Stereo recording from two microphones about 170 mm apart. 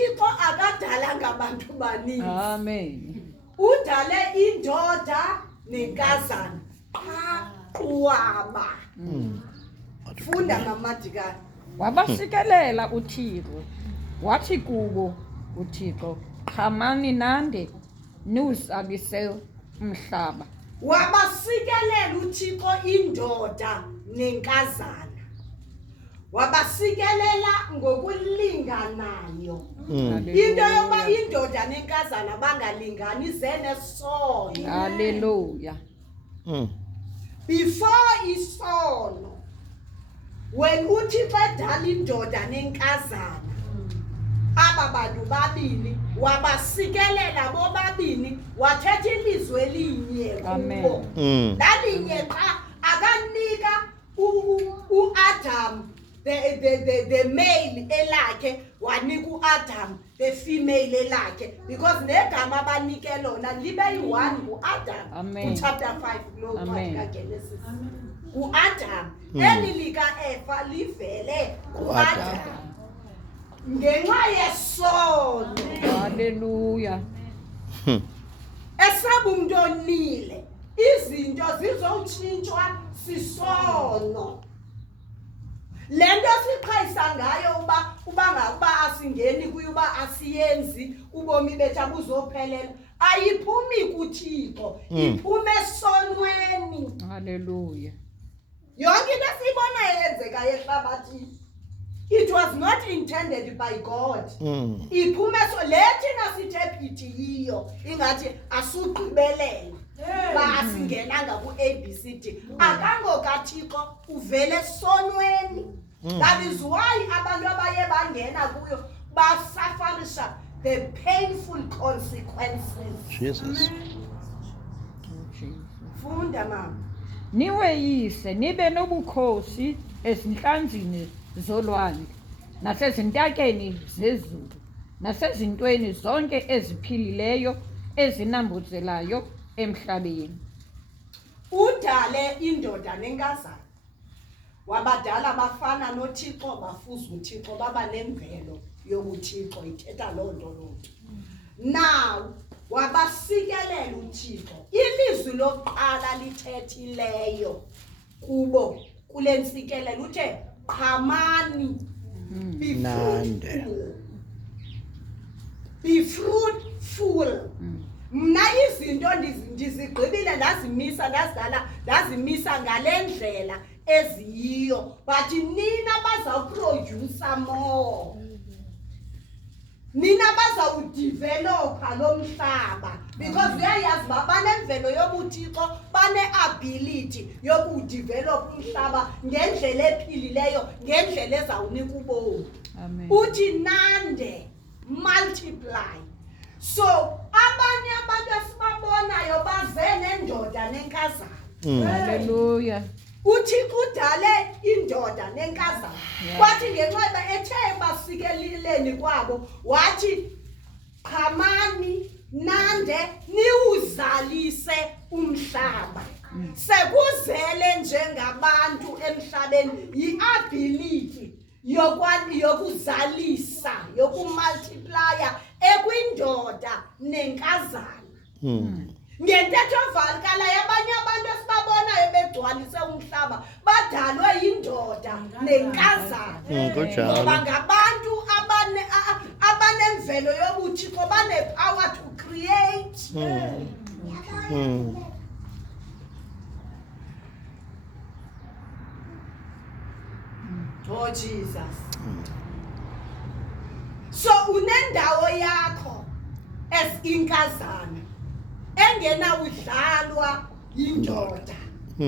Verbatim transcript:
Ixo akadalanga abantu baninzi. Amen. Udale indoda nenkazana. Pha uwaba. Funda ngamadikana. Wabasikelela uThixo. Wathi kubo uThixo, "Xhamani nande niwusabise umhlaba." Wabasikelela uThixo indoda nenkazana. Wabasikelela ngokulinganayo. Into yoba indoda nenkazana bangalingani zenesono. Hallelujah. Before isono, when uThixo edala indoda nenkazana, aba bantu babili wabasikelela bobabini, wathetha ilizwe elinye kubo. Lalinye xa akanika uAdam the the the the male elakhe, wanika uAdam the female elakhe, because negama abanike lona libe yi-one nguAdam. Chapter five lo kaGenesis. UAdam eli lika Eva livele kuAdam. Ngenxa yesono. Hallelujah. Esabumuntu onile, izinto zizotshintshwa sisono. Lento siqhayisa ngayo uba ubanga uba asingeni kuyuba asiyenzi ubomi bethu abuzophelela, ayiphumi kuThixo, iphume esonweni. Hallelujah. Yonke into esiyibona yenzeka ehlabathini, it was not intended by God. Iphume so lethi nasithe phithi yiyo ingathi asuqhubelele. Ba asingenanga ku-A B C D. Akango kaThixo uvele sonweni. That is why abantu abaye bangena kuyo basafarisha the painful consequences. Jesus. Funda mama. Niweyise nibe nobukhosi ezinhlanzini zolwandle nasezintakeni zezulu nasezintweni zonke eziphilileyo ezinambuzelayo emhlabeni. Udale indoda nenkazana. Wabadala abafana noThixo, bafuza uThixo, baba nemvelo yobuThixo, ithetha loo nto loo nto. Now wabasikelela uThixo. Ilizwi lokuqala lithethileyo kubo kule ntsikelelo uthe xhamani, be fruitful. Be fruitful. Mna izinto ndizigqibile ndazimisa ndazidala ndazimisa ngale ndlela eziyiyo, but nina bazawuproduce more. Nina bazawudevelopa lo mhlaba, because uyayazi uba banemvelo yobuThixo, bane-ability yokudevelopa umhlaba ngendlela ephilileyo, ngendlela ezawunika ubomi. Uthi nande, multiply. So abanye abantu esibabonayo baze nendoda nenkazana. Hallelujah. uThixo udale indoda nenkazana. Kwathi ngenxa ethe basikeleleni kwabo wathi xhamani nande niwuzalise umhlaba. Sekuzele njengabantu emhlabeni yi-ability yokuzalisa, yokumultiplya ekwindoda nenkazana. Ngentetho evalekala yabanye abantu esibabonayo begcwalise umhlaba badalwe yindoda nenkazana. Ngoba ngabantu abane abanemvelo yobuThixo, bane power to create. Oh Jesus. So unendawo yakho as inkazana engena udlalwa yindoda.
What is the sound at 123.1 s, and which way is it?
A woman's voice, 15° left (ahead or behind).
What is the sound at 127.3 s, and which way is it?
A woman's voice, 5° left (ahead or behind).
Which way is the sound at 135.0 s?
10° left (ahead or behind).